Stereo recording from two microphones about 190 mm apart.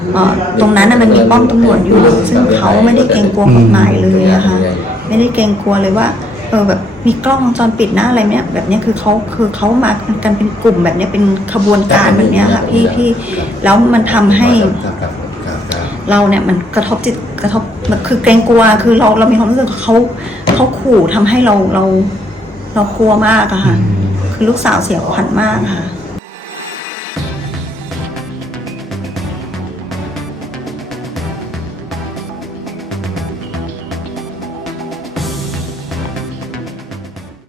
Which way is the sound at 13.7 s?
10° right (ahead or behind).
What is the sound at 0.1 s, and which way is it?
A woman's voice, 10° right (ahead or behind).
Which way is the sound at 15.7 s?
5° right (ahead or behind).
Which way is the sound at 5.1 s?
10° right (ahead or behind).